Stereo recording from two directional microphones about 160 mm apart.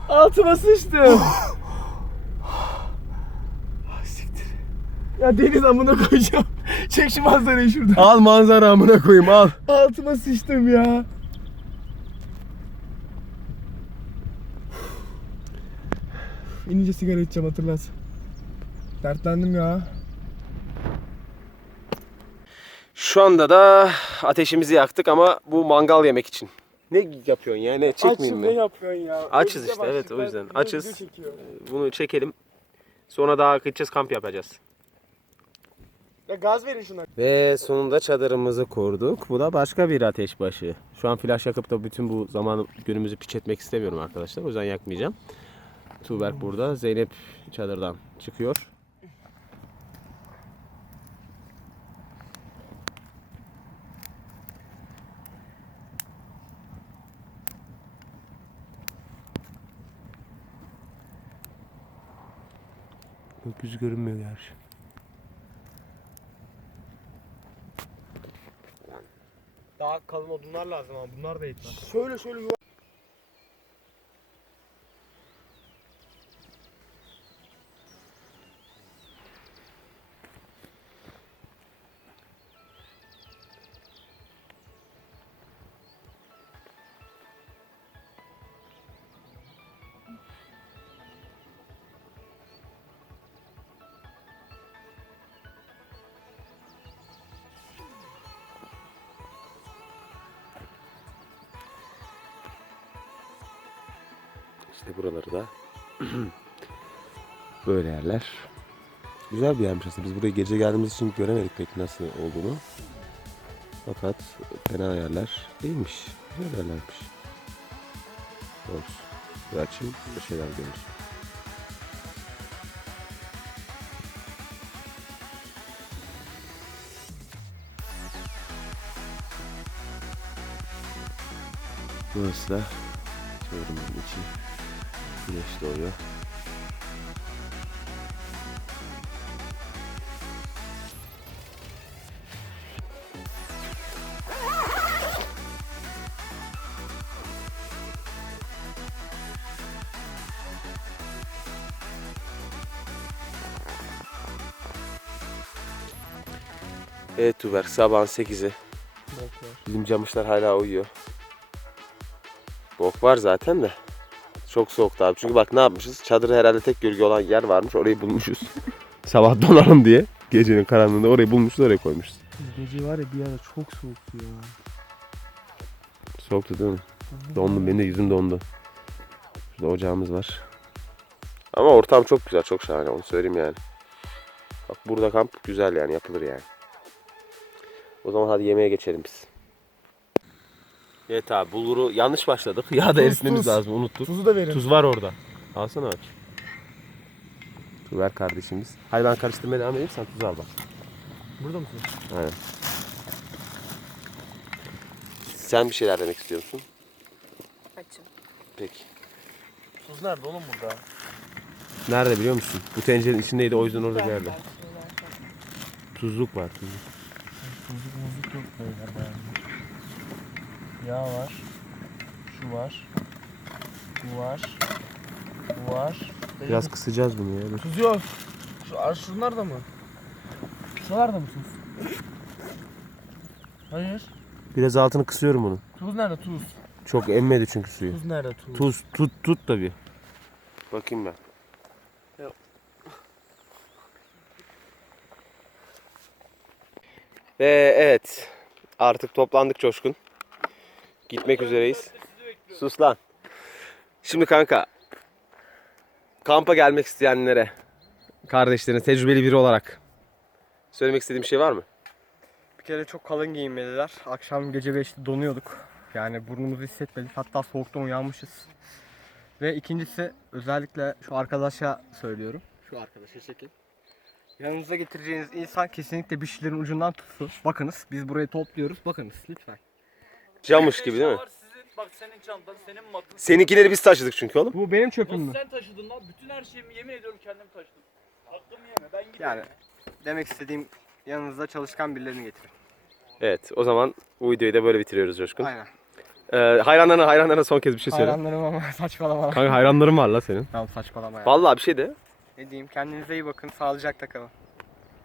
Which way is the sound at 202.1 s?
10° right (ahead or behind).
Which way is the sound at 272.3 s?
65° right (ahead or behind).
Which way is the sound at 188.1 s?
15° left (ahead or behind).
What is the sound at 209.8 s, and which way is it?
Speech, 25° right (ahead or behind).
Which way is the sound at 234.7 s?
20° right (ahead or behind).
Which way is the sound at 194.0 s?
25° right (ahead or behind).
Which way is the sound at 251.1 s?
Centre (ahead or behind).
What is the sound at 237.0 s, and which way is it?
Speech, 20° right (ahead or behind).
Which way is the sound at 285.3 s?
55° left (ahead or behind).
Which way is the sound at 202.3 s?
20° left (ahead or behind).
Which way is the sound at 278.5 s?
60° right (ahead or behind).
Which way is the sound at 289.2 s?
10° right (ahead or behind).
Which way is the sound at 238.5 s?
15° right (ahead or behind).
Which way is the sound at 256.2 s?
Centre (ahead or behind).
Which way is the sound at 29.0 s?
30° right (ahead or behind).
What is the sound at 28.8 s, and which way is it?
Speech, 55° right (ahead or behind).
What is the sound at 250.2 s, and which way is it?
Insect, 15° right (ahead or behind).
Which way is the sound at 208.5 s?
5° left (ahead or behind).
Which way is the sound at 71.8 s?
15° right (ahead or behind).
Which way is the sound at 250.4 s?
Centre (ahead or behind).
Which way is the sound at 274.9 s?
10° right (ahead or behind).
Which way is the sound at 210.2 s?
5° right (ahead or behind).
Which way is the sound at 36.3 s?
25° right (ahead or behind).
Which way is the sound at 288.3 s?
60° left (ahead or behind).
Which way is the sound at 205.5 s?
Centre (ahead or behind).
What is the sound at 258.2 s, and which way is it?
Speech, centre (ahead or behind).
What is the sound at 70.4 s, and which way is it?
Speech, 60° right (ahead or behind).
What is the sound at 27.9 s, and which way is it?
Speech, 25° right (ahead or behind).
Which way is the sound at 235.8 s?
10° left (ahead or behind).